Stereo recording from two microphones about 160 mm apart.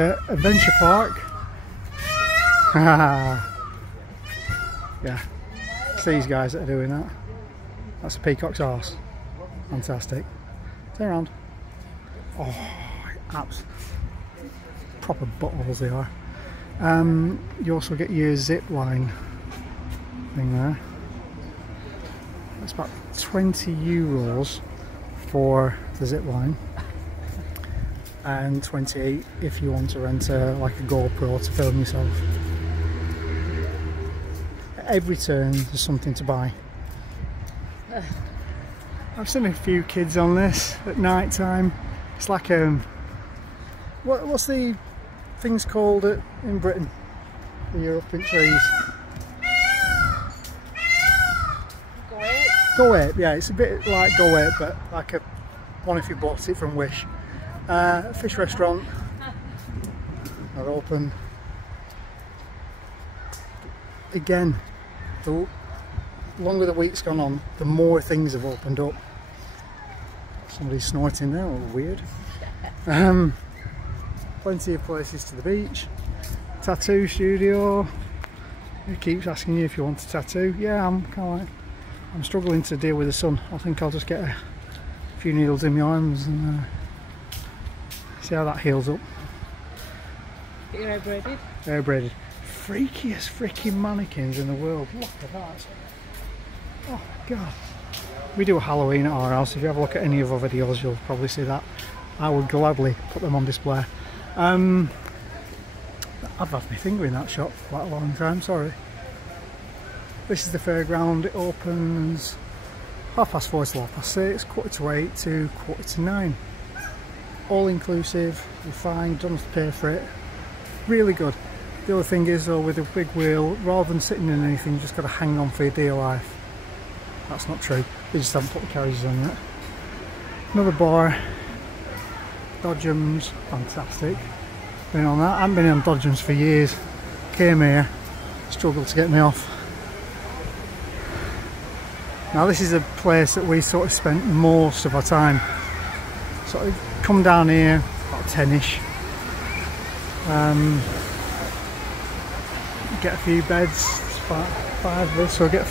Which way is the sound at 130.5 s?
10° left (ahead or behind).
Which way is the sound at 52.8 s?
25° right (ahead or behind).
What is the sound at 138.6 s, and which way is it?
Speech, 30° right (ahead or behind).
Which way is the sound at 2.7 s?
5° right (ahead or behind).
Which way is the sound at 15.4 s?
15° right (ahead or behind).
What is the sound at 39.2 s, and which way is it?
Speech, 5° right (ahead or behind).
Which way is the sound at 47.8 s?
25° right (ahead or behind).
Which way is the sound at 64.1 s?
20° right (ahead or behind).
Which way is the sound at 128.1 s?
30° right (ahead or behind).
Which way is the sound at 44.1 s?
15° right (ahead or behind).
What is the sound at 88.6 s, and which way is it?
Speech, 15° left (ahead or behind).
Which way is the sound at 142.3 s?
Centre (ahead or behind).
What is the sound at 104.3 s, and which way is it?
Speech, 5° right (ahead or behind).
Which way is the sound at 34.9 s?
25° right (ahead or behind).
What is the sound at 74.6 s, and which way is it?
Speech, 20° right (ahead or behind).